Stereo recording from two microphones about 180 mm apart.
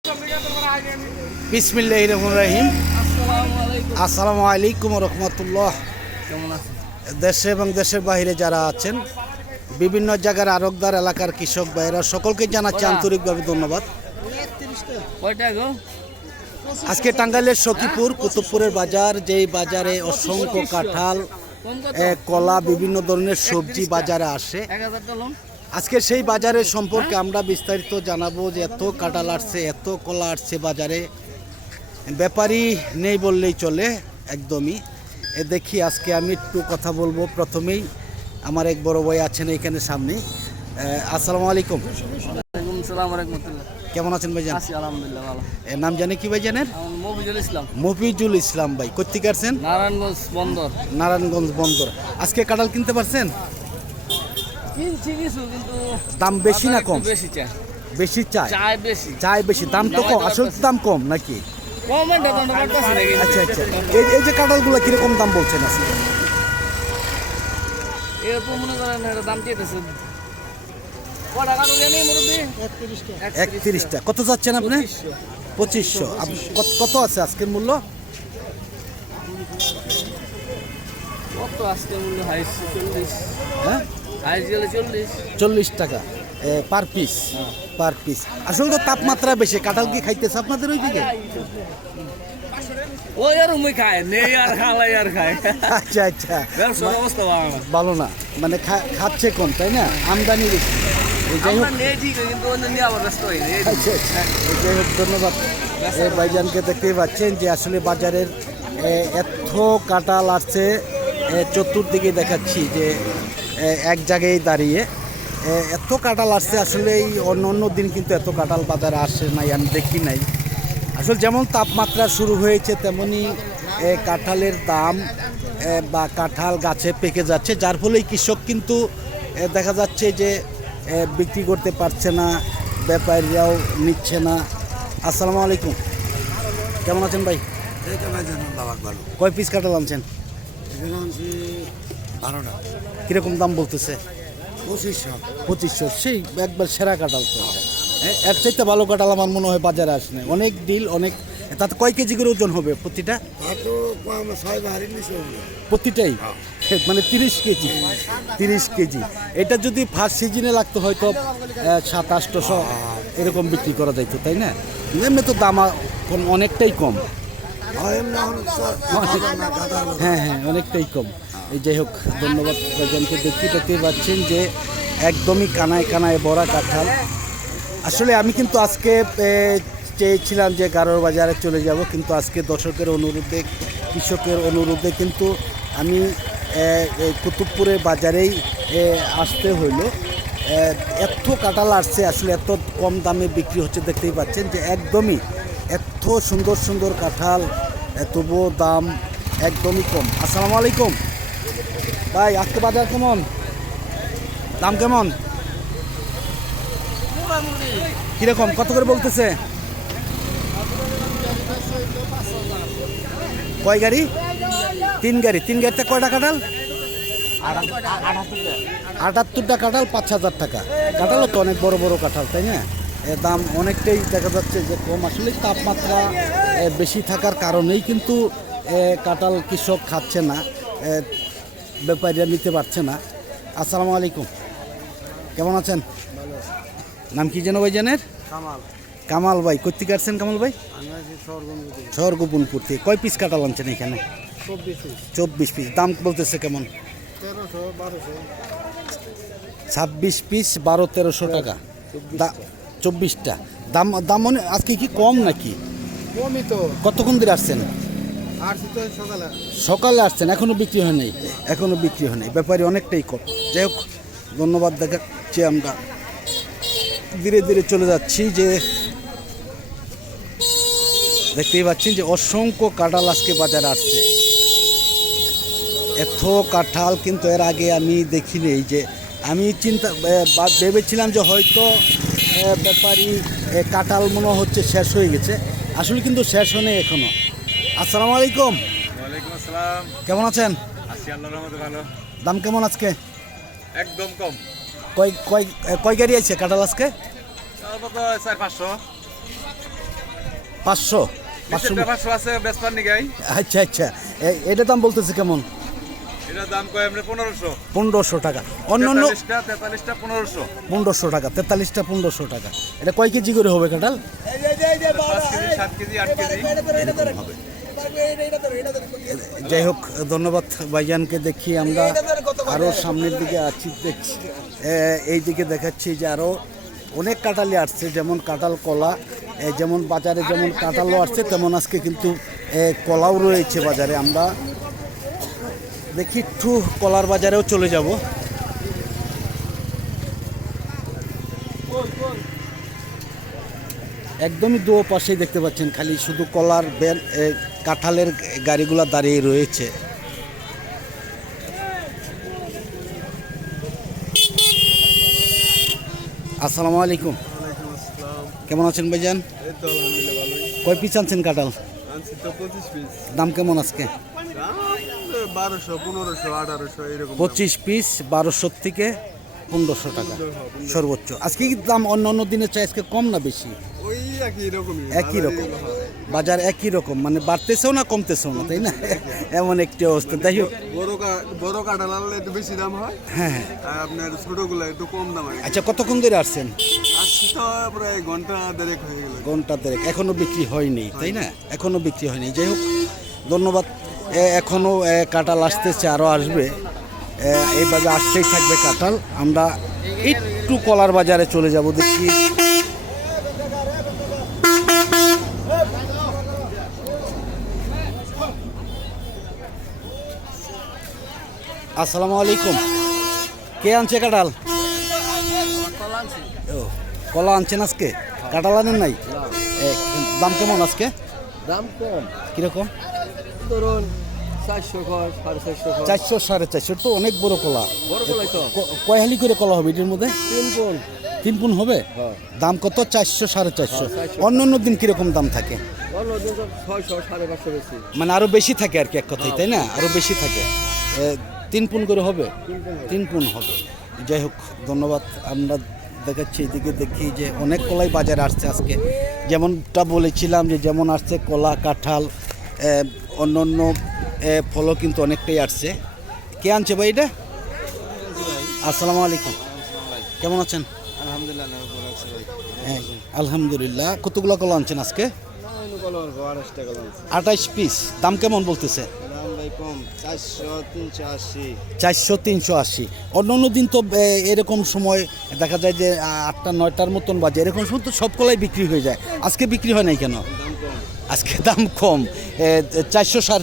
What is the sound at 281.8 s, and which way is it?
Speech, 65° right (ahead or behind).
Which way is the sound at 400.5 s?
5° right (ahead or behind).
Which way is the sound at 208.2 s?
Centre (ahead or behind).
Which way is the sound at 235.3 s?
25° right (ahead or behind).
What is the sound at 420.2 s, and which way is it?
Speech, 15° right (ahead or behind).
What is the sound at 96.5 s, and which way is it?
A man's voice, 60° right (ahead or behind).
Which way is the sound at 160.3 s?
25° right (ahead or behind).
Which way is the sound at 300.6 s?
30° right (ahead or behind).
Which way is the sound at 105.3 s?
25° left (ahead or behind).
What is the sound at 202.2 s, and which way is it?
Speech, 15° right (ahead or behind).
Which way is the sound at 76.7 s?
20° right (ahead or behind).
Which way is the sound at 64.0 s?
20° right (ahead or behind).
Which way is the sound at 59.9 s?
40° right (ahead or behind).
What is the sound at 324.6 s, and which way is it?
Speech, 15° right (ahead or behind).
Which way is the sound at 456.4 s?
10° right (ahead or behind).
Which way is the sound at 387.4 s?
30° right (ahead or behind).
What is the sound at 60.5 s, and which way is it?
Speech, 20° right (ahead or behind).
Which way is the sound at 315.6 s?
10° right (ahead or behind).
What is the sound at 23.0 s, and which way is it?
Speech, 10° right (ahead or behind).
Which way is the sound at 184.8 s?
20° right (ahead or behind).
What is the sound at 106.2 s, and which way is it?
Speech, 20° right (ahead or behind).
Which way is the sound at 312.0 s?
30° right (ahead or behind).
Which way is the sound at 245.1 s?
15° right (ahead or behind).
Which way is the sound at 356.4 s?
10° right (ahead or behind).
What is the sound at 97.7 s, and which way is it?
Speech, 25° right (ahead or behind).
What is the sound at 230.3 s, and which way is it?
A man's voice, 20° right (ahead or behind).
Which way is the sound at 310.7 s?
20° right (ahead or behind).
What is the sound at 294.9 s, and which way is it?
Speech, 25° right (ahead or behind).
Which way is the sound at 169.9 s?
20° right (ahead or behind).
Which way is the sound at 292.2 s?
20° right (ahead or behind).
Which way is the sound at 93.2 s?
45° right (ahead or behind).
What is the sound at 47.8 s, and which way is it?
Speech, 5° right (ahead or behind).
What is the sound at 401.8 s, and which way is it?
Vehicle, 50° left (ahead or behind).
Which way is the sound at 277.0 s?
20° left (ahead or behind).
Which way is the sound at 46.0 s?
5° right (ahead or behind).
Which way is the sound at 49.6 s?
30° right (ahead or behind).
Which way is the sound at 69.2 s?
35° right (ahead or behind).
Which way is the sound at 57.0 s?
40° right (ahead or behind).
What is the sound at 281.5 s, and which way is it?
Speech, 15° right (ahead or behind).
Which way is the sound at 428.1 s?
50° right (ahead or behind).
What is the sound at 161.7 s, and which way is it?
Speech, 25° right (ahead or behind).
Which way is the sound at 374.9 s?
15° right (ahead or behind).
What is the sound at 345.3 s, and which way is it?
Speech, 25° right (ahead or behind).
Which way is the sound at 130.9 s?
15° right (ahead or behind).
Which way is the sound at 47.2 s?
25° right (ahead or behind).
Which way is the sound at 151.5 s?
15° right (ahead or behind).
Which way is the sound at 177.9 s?
20° right (ahead or behind).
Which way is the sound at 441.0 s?
Centre (ahead or behind).